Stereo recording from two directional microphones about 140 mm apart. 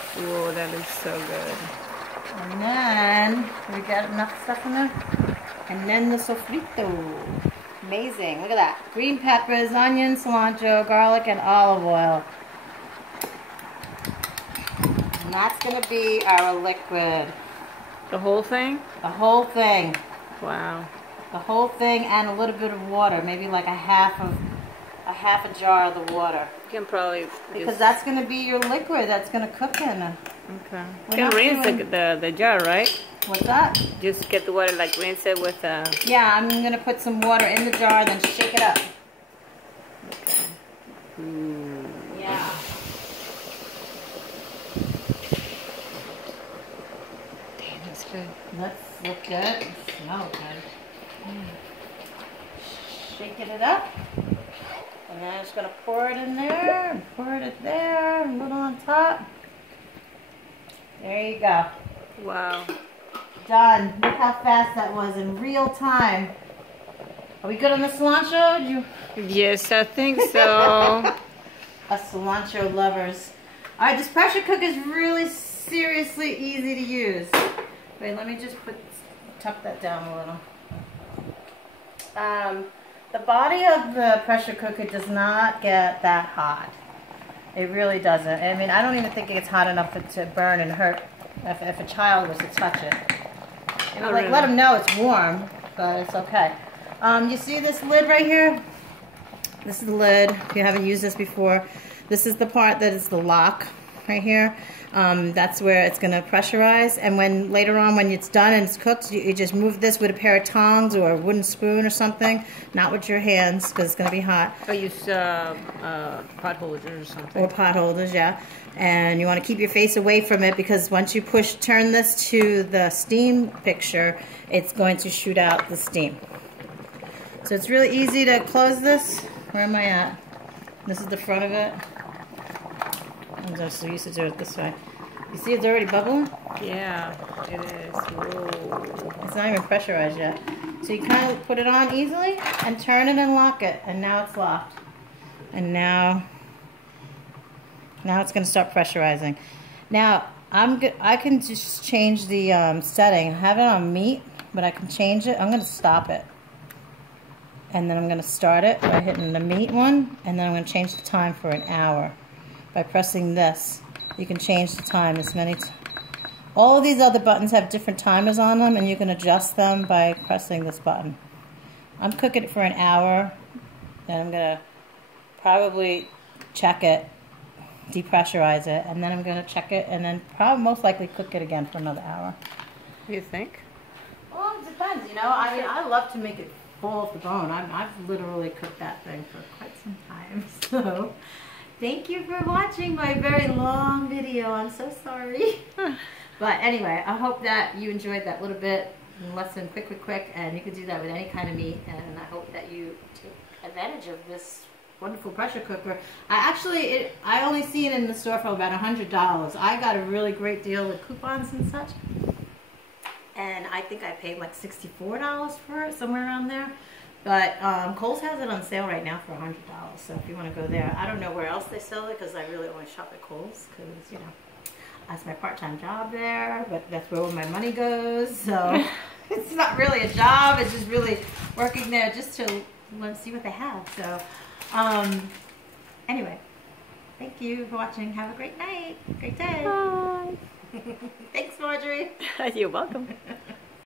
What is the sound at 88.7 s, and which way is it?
Speech, 20° right (ahead or behind).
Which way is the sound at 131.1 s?
80° right.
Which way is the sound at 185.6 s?
10° left (ahead or behind).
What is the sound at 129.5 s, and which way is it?
Speech, 65° right (ahead or behind).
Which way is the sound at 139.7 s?
90° right.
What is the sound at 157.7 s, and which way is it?
A woman's voice, 90° right.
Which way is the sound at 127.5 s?
90° right.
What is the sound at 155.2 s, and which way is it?
A woman's voice, 90° right.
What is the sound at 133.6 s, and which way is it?
A woman's voice, 90° right.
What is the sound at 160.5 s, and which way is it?
A woman's voice, 90° right.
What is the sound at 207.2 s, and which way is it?
A woman's voice, 25° left (ahead or behind).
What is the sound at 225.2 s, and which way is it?
Speech, centre (ahead or behind).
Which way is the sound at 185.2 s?
5° right (ahead or behind).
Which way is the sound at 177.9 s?
90° right.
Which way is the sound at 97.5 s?
50° right (ahead or behind).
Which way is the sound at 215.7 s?
Centre (ahead or behind).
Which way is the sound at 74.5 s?
10° left (ahead or behind).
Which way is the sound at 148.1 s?
90° right.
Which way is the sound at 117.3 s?
90° right.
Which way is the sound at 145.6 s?
90° right.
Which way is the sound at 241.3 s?
Centre (ahead or behind).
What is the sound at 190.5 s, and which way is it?
A woman's voice, 5° right (ahead or behind).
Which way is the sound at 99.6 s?
90° right.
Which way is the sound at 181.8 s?
45° right (ahead or behind).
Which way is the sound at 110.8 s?
90° right.